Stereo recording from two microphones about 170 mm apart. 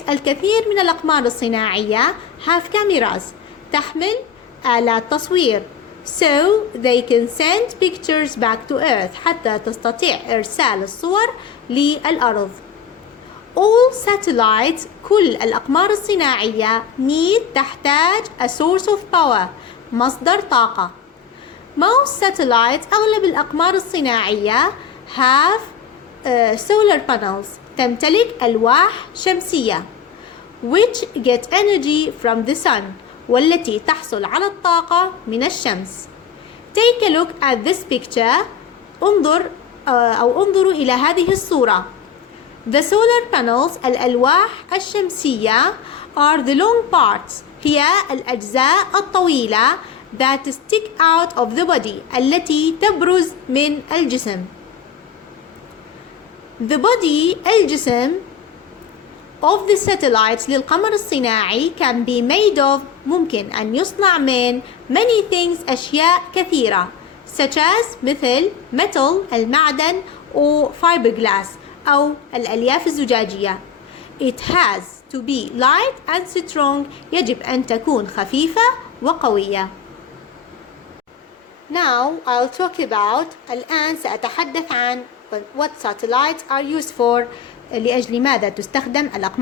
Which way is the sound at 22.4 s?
30° left (ahead or behind).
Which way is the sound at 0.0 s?
30° left (ahead or behind).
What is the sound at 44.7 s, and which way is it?
A woman's voice, 30° left (ahead or behind).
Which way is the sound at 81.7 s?
30° left (ahead or behind).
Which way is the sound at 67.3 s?
30° left (ahead or behind).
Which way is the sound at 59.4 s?
30° left (ahead or behind).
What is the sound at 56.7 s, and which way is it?
A woman's voice, 30° left (ahead or behind).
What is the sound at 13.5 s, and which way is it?
A woman's voice, 25° left (ahead or behind).